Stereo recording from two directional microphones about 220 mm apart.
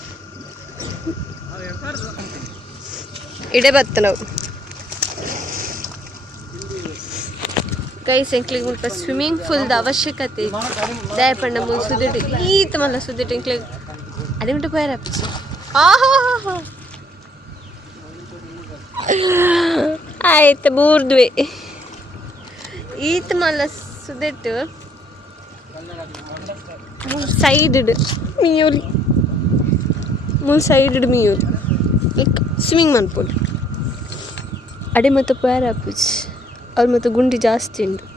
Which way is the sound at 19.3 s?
10° right (ahead or behind).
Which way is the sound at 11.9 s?
40° left (ahead or behind).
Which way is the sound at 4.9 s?
40° right (ahead or behind).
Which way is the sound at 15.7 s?
Centre (ahead or behind).